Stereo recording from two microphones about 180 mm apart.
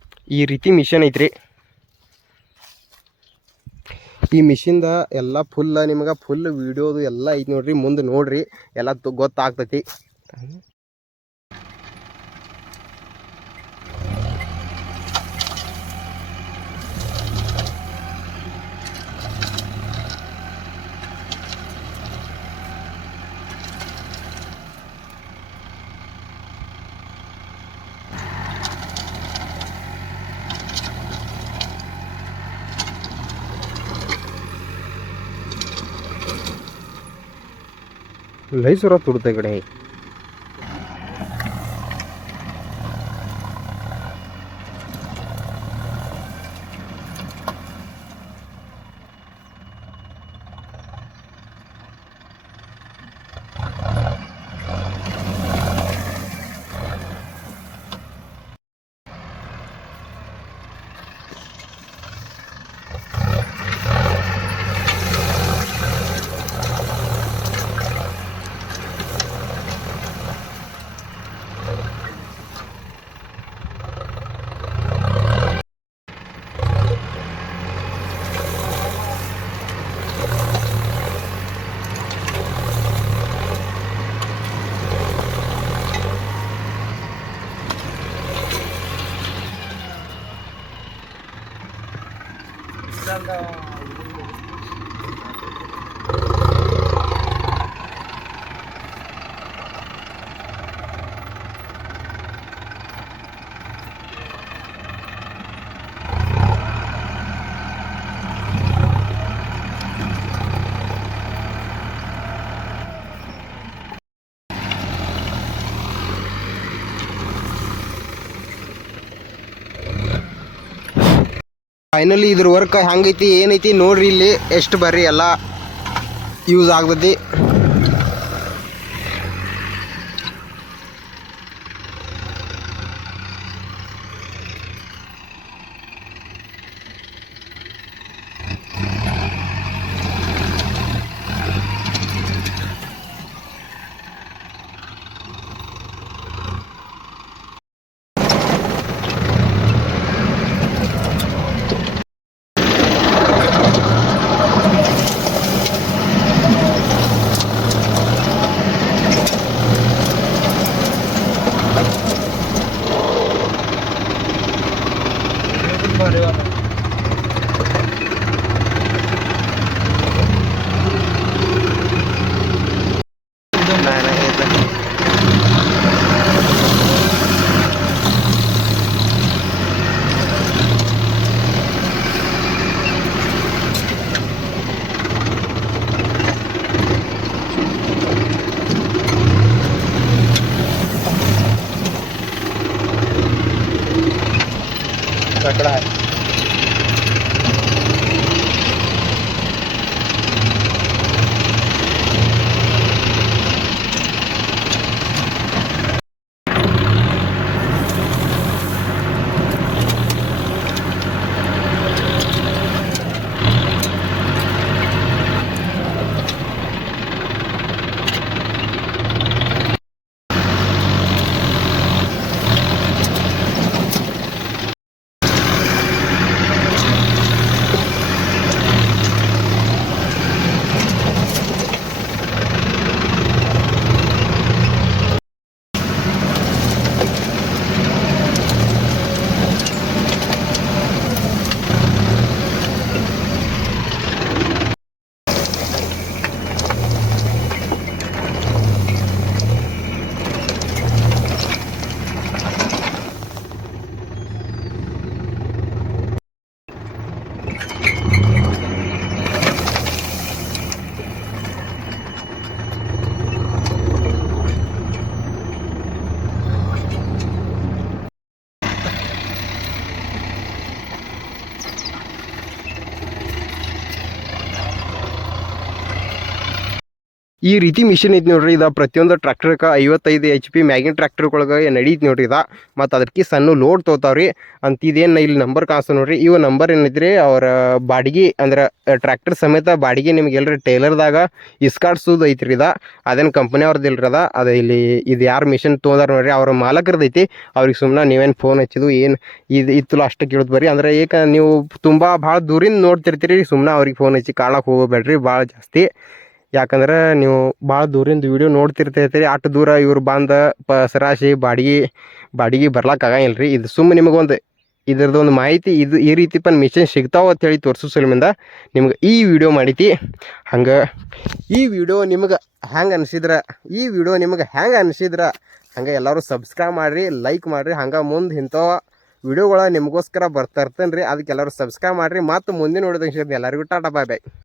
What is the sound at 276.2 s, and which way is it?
Vehicle, 60° right (ahead or behind).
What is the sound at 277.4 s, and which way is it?
Speech, 5° left (ahead or behind).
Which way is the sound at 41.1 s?
15° right (ahead or behind).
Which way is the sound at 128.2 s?
40° right (ahead or behind).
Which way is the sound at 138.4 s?
55° right (ahead or behind).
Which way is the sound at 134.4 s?
40° right (ahead or behind).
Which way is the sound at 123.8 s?
20° left (ahead or behind).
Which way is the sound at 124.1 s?
Centre (ahead or behind).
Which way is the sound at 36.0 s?
30° right (ahead or behind).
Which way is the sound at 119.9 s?
45° right (ahead or behind).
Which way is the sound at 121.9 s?
50° left (ahead or behind).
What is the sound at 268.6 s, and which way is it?
Vehicle, 75° right (ahead or behind).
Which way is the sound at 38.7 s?
5° right (ahead or behind).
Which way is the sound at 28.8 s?
30° right (ahead or behind).